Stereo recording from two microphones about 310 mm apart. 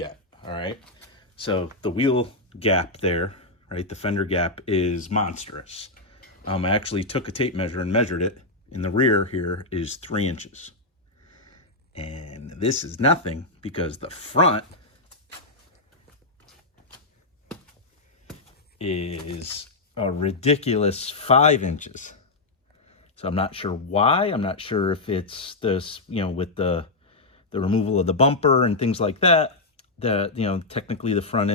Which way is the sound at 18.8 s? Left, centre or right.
Centre.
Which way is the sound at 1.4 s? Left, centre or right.
Centre.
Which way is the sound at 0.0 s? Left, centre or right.
Centre.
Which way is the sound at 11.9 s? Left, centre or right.
Centre.